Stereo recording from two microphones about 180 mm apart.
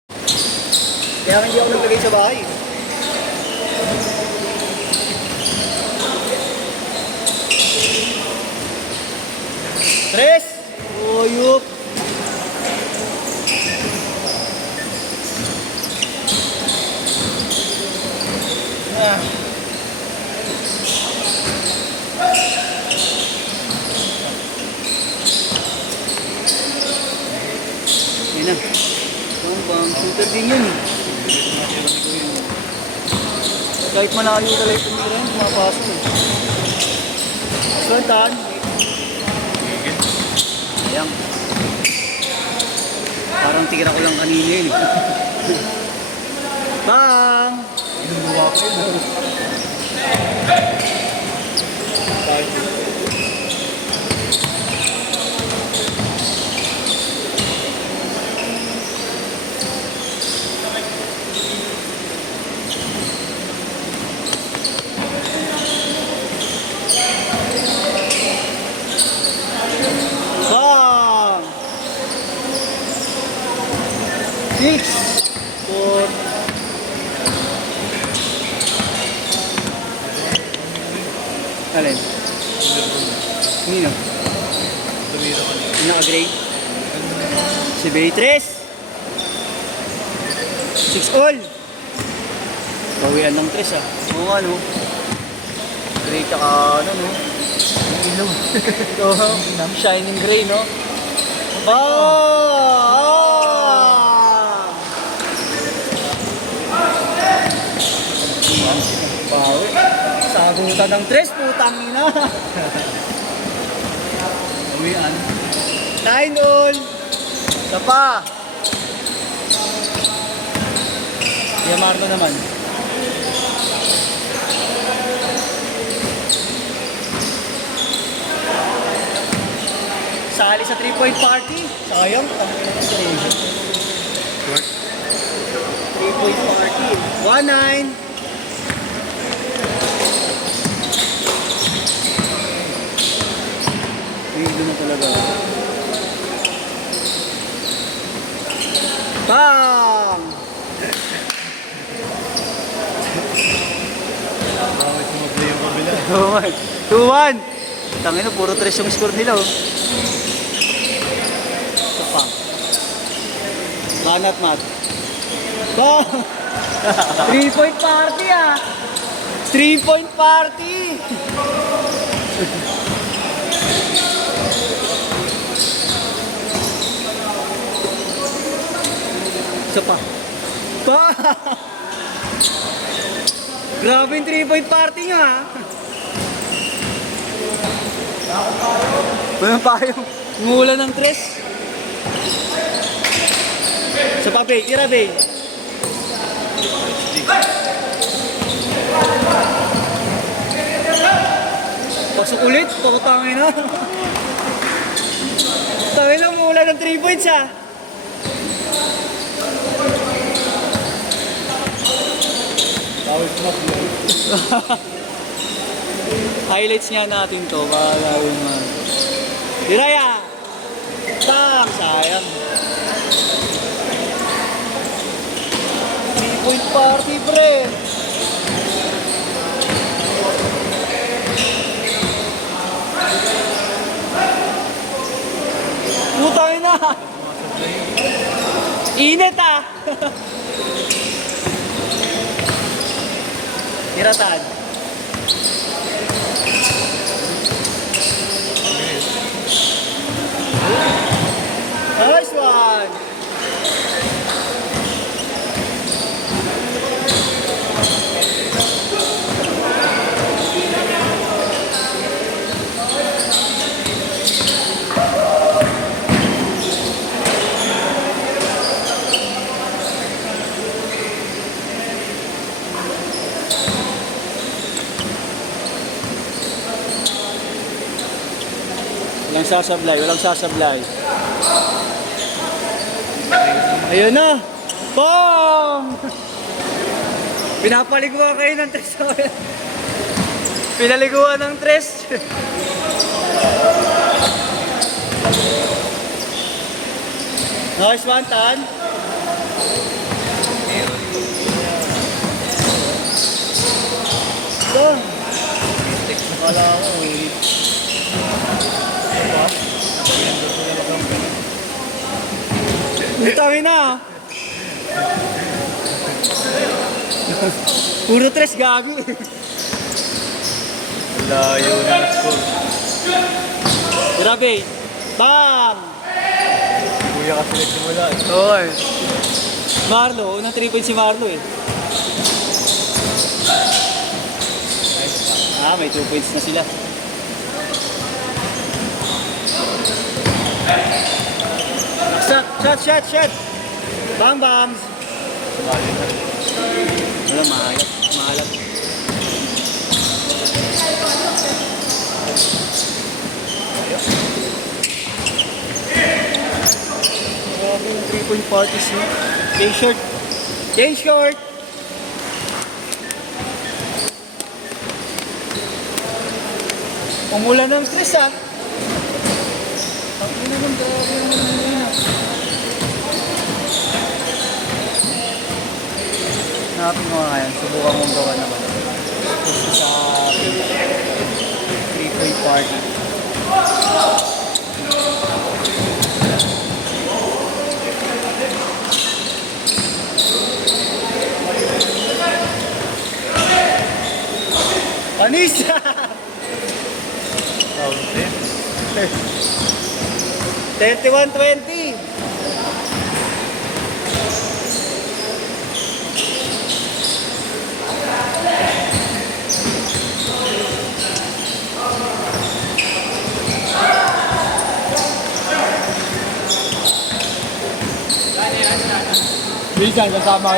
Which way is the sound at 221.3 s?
50° left (ahead or behind).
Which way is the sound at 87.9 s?
50° right (ahead or behind).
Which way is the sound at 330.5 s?
35° right (ahead or behind).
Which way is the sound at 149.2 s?
60° right (ahead or behind).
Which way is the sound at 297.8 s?
45° left (ahead or behind).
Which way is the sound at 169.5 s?
40° left (ahead or behind).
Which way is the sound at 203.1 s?
60° right (ahead or behind).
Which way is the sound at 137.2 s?
65° left (ahead or behind).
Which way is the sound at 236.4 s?
35° right (ahead or behind).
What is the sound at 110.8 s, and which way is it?
Speech, 60° right (ahead or behind).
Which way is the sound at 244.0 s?
50° left (ahead or behind).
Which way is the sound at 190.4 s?
30° left (ahead or behind).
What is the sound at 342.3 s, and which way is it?
Speech, 60° left (ahead or behind).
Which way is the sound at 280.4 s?
30° right (ahead or behind).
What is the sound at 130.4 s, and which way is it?
Speech, 50° left (ahead or behind).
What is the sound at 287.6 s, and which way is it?
A man's voice, 55° right (ahead or behind).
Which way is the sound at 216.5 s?
35° left (ahead or behind).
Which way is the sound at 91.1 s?
45° right (ahead or behind).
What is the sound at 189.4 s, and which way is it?
Speech, 15° left (ahead or behind).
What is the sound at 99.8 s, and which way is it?
Speech, 25° left (ahead or behind).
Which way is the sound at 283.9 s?
45° right (ahead or behind).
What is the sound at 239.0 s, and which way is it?
A woman's voice, 30° right (ahead or behind).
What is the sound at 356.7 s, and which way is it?
Basketball bounce, 30° left (ahead or behind).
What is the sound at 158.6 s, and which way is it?
Speech, 5° left (ahead or behind).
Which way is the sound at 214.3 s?
30° left (ahead or behind).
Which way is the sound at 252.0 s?
50° left (ahead or behind).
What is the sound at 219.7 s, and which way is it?
Speech, 40° left (ahead or behind).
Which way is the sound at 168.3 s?
70° left (ahead or behind).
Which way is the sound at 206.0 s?
55° right (ahead or behind).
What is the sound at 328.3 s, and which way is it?
Speech, 10° right (ahead or behind).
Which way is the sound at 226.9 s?
35° left (ahead or behind).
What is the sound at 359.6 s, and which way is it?
Speech, 40° left (ahead or behind).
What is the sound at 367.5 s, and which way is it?
Speech, 30° left (ahead or behind).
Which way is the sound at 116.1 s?
45° right (ahead or behind).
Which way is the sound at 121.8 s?
45° left (ahead or behind).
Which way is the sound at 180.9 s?
60° right (ahead or behind).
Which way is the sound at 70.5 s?
45° left (ahead or behind).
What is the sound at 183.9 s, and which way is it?
Speech, 65° right (ahead or behind).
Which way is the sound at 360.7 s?
50° left (ahead or behind).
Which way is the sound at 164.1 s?
40° left (ahead or behind).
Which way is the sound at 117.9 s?
15° right (ahead or behind).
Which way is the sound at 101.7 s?
35° left (ahead or behind).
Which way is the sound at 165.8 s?
45° left (ahead or behind).